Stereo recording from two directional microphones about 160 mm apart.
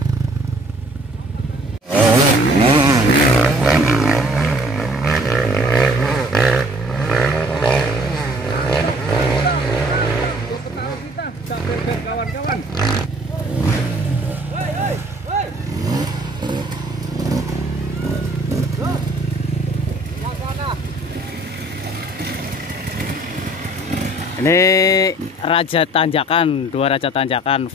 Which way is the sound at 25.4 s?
35° left (ahead or behind).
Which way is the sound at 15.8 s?
25° right (ahead or behind).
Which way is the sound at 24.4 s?
20° left (ahead or behind).